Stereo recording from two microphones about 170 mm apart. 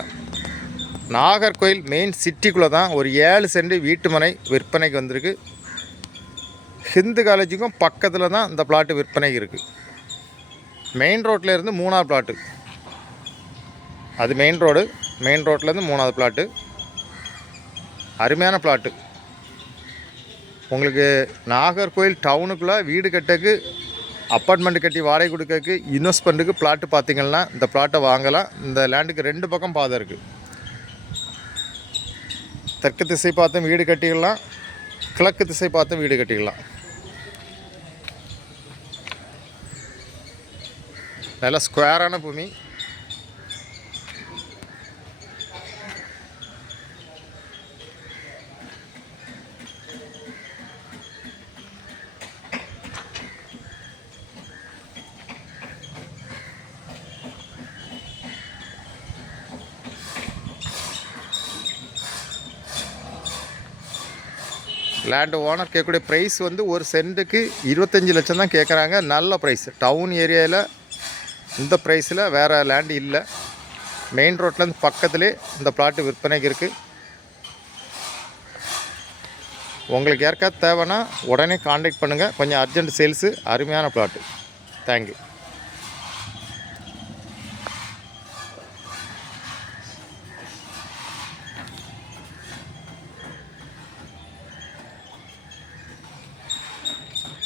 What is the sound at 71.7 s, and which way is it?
Speech, 20° right (ahead or behind).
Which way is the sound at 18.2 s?
15° right (ahead or behind).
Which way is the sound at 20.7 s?
15° right (ahead or behind).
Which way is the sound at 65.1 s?
10° right (ahead or behind).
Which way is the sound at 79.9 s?
15° right (ahead or behind).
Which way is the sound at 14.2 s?
10° right (ahead or behind).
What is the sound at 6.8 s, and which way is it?
Speech, 15° right (ahead or behind).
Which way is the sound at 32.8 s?
20° right (ahead or behind).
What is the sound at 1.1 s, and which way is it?
Speech, 5° right (ahead or behind).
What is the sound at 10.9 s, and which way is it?
Speech, 5° right (ahead or behind).